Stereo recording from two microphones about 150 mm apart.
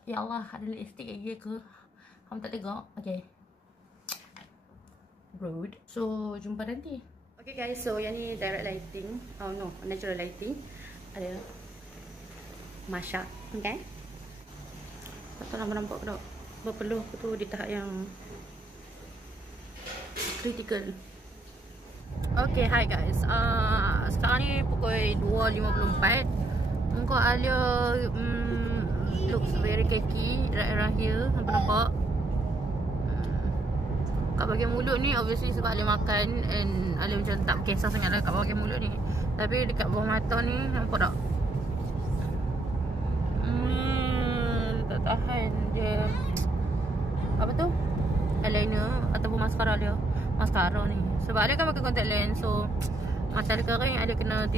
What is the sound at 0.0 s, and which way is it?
A woman's voice, 10° left (ahead or behind).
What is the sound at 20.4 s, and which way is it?
Speech, 25° right (ahead or behind).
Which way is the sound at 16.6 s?
5° right (ahead or behind).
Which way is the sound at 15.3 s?
20° right (ahead or behind).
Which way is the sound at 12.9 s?
10° right (ahead or behind).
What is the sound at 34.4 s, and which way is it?
Speech, 25° right (ahead or behind).